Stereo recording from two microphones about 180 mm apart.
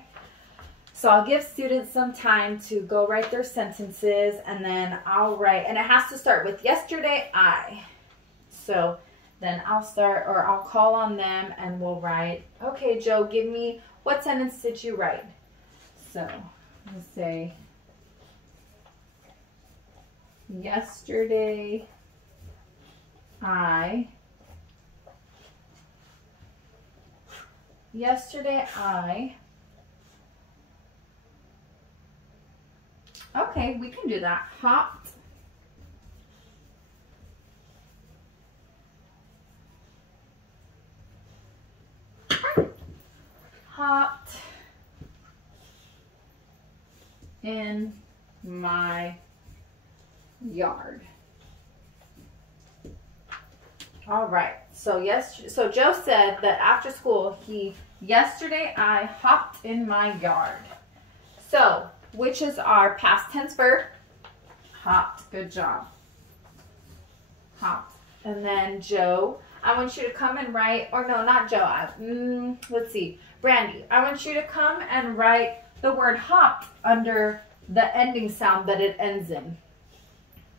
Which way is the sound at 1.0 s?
40° right (ahead or behind).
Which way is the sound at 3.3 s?
45° right (ahead or behind).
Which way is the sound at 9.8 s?
45° right (ahead or behind).